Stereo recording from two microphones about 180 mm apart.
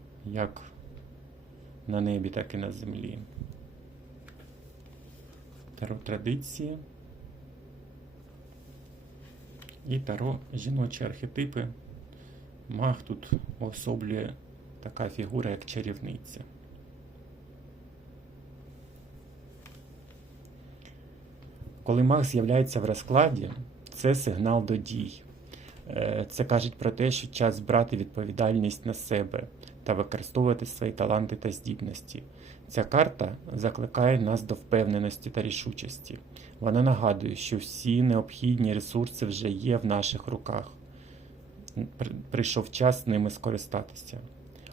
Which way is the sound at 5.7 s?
45° right (ahead or behind).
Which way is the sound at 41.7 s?
40° right (ahead or behind).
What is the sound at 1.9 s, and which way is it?
Speech, 40° right (ahead or behind).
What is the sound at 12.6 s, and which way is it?
Speech, 45° right (ahead or behind).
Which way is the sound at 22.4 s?
40° right (ahead or behind).